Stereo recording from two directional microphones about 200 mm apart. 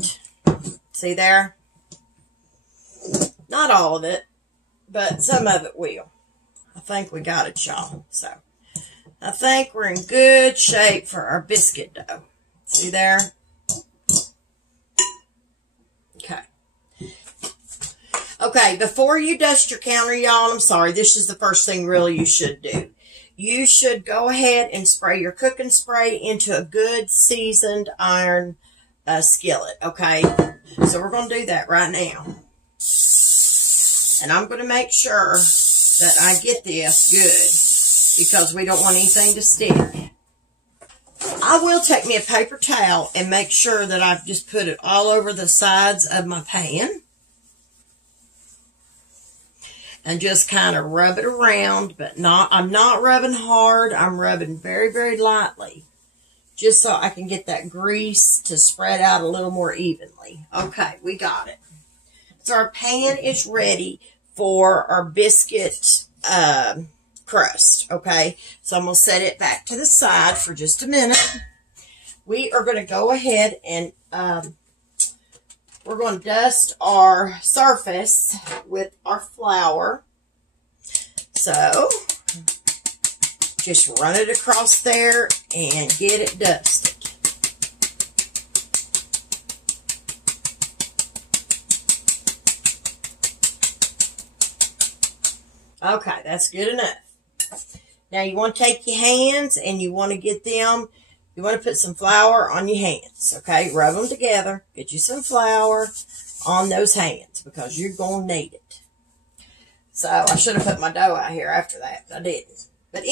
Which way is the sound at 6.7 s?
35° left (ahead or behind).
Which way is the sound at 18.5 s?
35° left (ahead or behind).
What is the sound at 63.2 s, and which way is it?
Speech, 40° left (ahead or behind).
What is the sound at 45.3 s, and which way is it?
Speech, 40° left (ahead or behind).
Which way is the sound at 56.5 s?
30° left (ahead or behind).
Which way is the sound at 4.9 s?
25° left (ahead or behind).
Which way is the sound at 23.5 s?
40° left (ahead or behind).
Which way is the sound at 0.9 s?
35° left (ahead or behind).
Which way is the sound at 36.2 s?
45° left (ahead or behind).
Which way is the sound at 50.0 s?
40° left (ahead or behind).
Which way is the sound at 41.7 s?
40° left (ahead or behind).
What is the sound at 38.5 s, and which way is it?
Speech, 45° left (ahead or behind).